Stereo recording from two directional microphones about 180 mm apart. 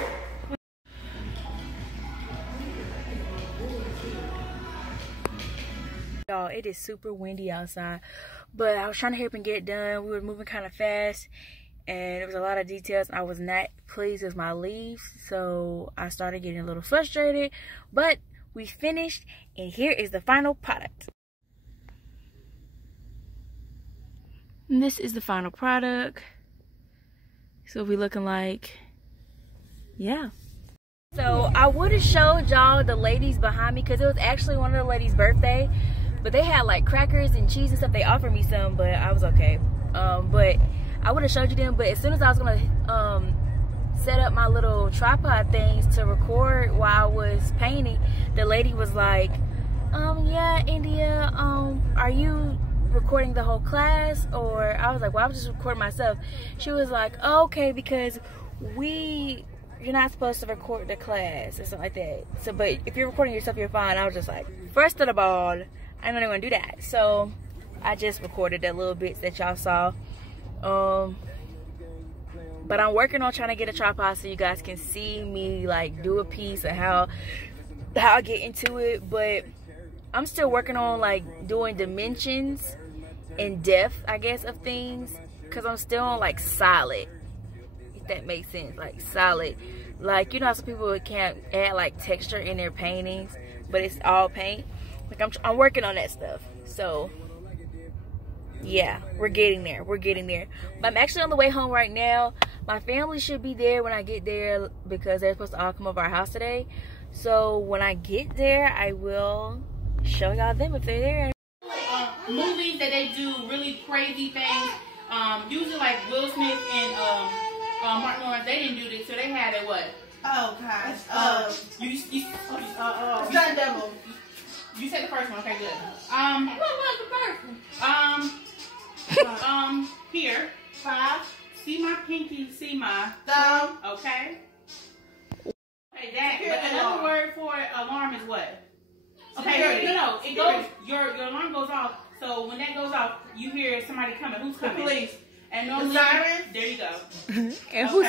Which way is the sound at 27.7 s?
Centre (ahead or behind).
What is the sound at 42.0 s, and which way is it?
Speech, 25° right (ahead or behind).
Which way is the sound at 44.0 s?
10° right (ahead or behind).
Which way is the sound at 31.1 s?
5° right (ahead or behind).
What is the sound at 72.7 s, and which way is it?
Speech, 10° right (ahead or behind).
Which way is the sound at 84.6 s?
15° right (ahead or behind).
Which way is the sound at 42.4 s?
15° right (ahead or behind).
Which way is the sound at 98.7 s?
10° right (ahead or behind).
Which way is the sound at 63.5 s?
15° right (ahead or behind).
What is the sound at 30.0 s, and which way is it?
Speech, 10° left (ahead or behind).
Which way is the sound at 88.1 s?
15° right (ahead or behind).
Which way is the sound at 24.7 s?
5° left (ahead or behind).